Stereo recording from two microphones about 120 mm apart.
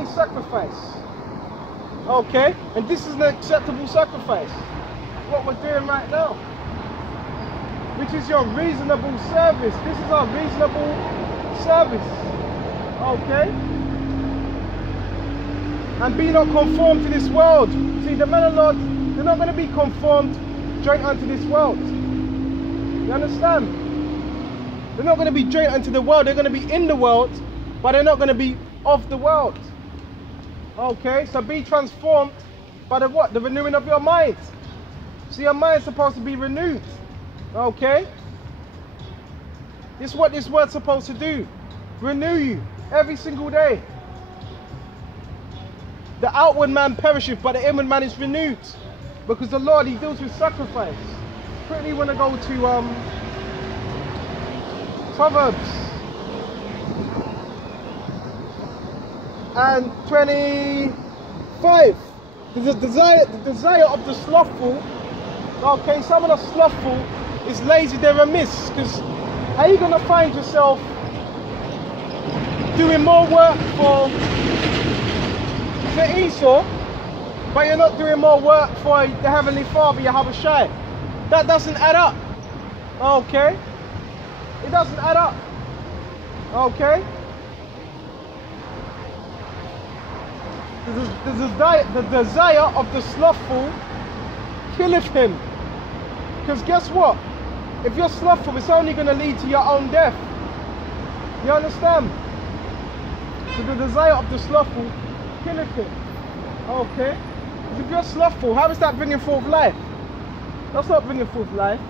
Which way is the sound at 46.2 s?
20° right (ahead or behind).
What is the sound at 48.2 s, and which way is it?
Speech, 35° right (ahead or behind).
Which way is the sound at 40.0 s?
20° right (ahead or behind).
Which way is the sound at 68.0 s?
40° right (ahead or behind).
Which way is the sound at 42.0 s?
30° right (ahead or behind).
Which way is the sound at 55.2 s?
25° right (ahead or behind).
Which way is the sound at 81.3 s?
20° right (ahead or behind).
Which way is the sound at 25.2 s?
20° right (ahead or behind).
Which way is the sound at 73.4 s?
15° right (ahead or behind).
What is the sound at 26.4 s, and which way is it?
Speech, 30° right (ahead or behind).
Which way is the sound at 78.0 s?
30° right (ahead or behind).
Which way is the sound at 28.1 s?
45° right (ahead or behind).